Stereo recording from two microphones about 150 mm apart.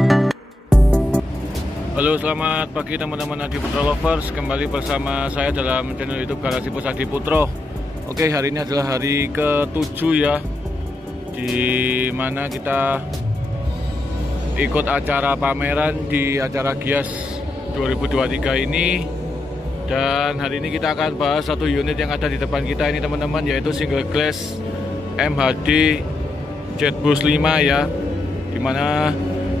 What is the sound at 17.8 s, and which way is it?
Speech, 5° right (ahead or behind).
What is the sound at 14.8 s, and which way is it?
Speech, 10° right (ahead or behind).